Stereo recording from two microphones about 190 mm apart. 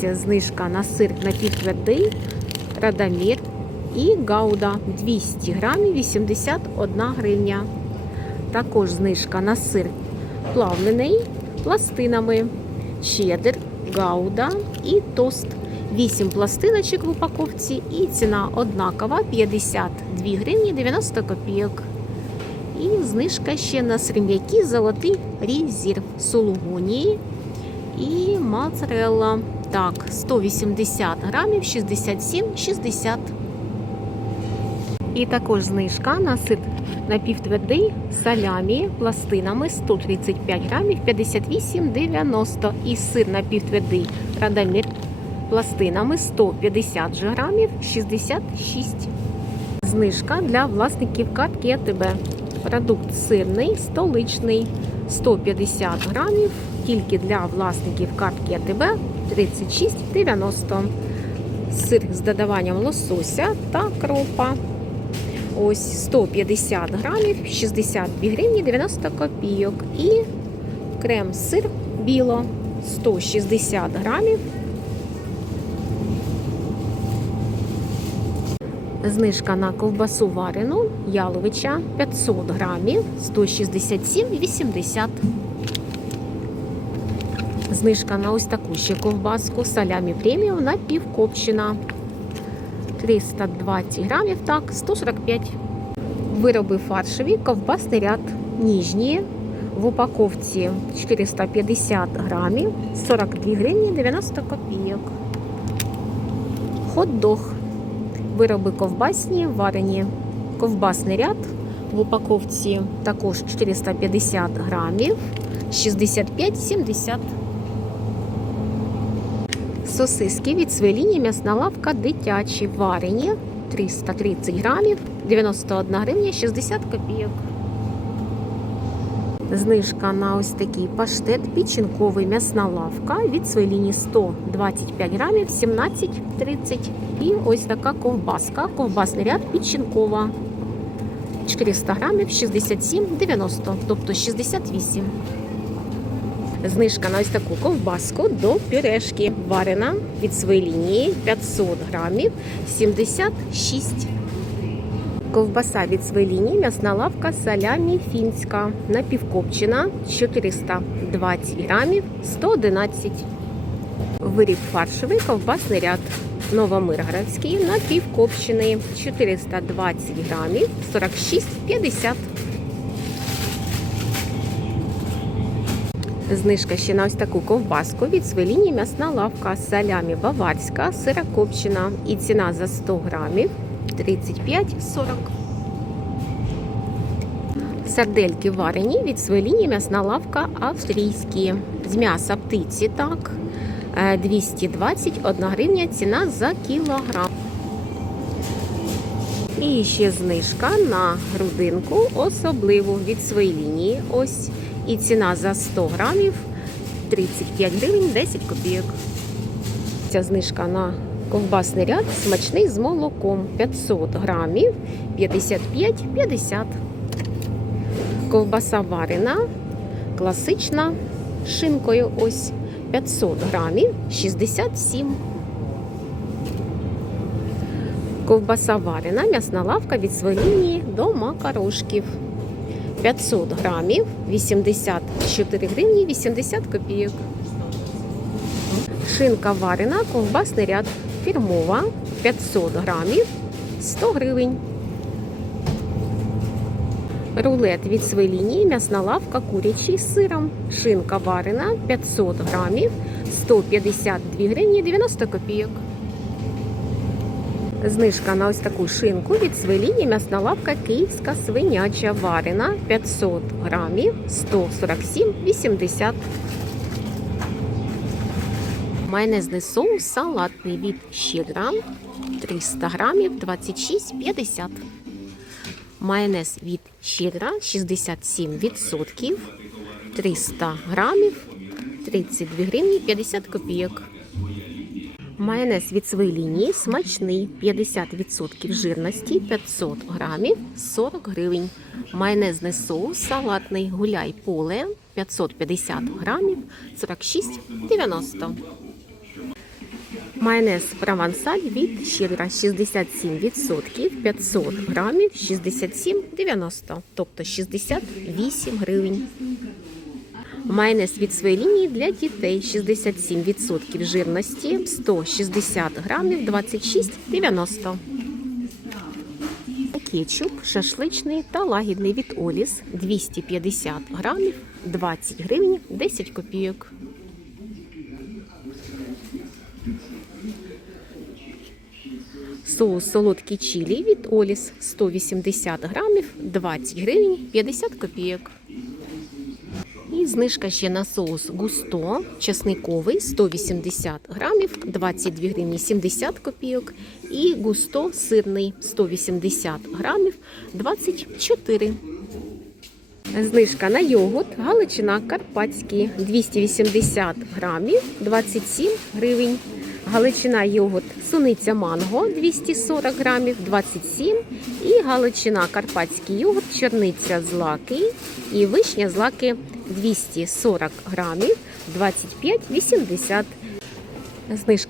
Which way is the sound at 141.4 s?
5° right (ahead or behind).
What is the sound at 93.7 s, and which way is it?
Speech, 5° right (ahead or behind).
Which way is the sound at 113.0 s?
15° right (ahead or behind).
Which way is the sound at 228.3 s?
5° right (ahead or behind).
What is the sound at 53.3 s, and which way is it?
Speech, 5° right (ahead or behind).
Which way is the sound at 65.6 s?
Centre (ahead or behind).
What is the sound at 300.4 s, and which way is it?
A woman's voice, 10° right (ahead or behind).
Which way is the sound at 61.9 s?
Centre (ahead or behind).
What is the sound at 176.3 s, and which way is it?
Speech, 5° right (ahead or behind).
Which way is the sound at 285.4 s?
5° right (ahead or behind).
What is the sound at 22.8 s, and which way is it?
A woman's voice, 5° right (ahead or behind).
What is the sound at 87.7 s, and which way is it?
A woman's voice, 10° right (ahead or behind).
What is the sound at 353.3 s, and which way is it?
Speech, 10° right (ahead or behind).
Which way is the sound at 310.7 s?
5° right (ahead or behind).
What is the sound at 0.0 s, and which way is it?
A woman's voice, 10° right (ahead or behind).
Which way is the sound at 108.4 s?
10° right (ahead or behind).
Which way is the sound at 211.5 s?
5° right (ahead or behind).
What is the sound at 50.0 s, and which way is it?
Speech, 10° right (ahead or behind).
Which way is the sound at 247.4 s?
5° right (ahead or behind).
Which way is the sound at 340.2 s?
5° right (ahead or behind).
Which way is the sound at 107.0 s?
15° right (ahead or behind).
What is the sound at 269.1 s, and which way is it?
A woman's voice, centre (ahead or behind).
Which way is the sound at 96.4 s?
5° right (ahead or behind).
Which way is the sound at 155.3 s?
15° right (ahead or behind).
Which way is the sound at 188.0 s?
5° right (ahead or behind).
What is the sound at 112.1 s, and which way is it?
A woman's voice, 40° right (ahead or behind).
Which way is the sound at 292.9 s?
10° left (ahead or behind).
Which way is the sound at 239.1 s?
5° right (ahead or behind).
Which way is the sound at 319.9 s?
10° right (ahead or behind).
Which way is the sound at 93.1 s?
5° right (ahead or behind).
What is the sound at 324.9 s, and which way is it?
Speech, 10° right (ahead or behind).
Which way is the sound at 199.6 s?
10° right (ahead or behind).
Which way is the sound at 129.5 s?
10° right (ahead or behind).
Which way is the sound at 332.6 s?
5° right (ahead or behind).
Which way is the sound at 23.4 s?
5° right (ahead or behind).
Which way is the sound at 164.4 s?
10° right (ahead or behind).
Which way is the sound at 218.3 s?
5° right (ahead or behind).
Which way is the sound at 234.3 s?
Centre (ahead or behind).